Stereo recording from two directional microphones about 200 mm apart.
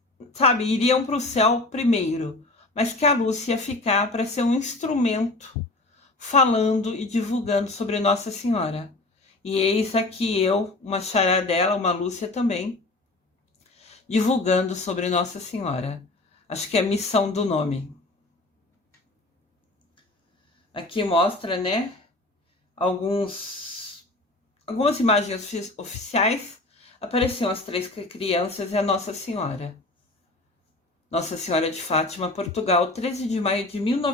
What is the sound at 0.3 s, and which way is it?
Speech, 30° left (ahead or behind).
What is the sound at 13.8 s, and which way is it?
Speech, 35° left (ahead or behind).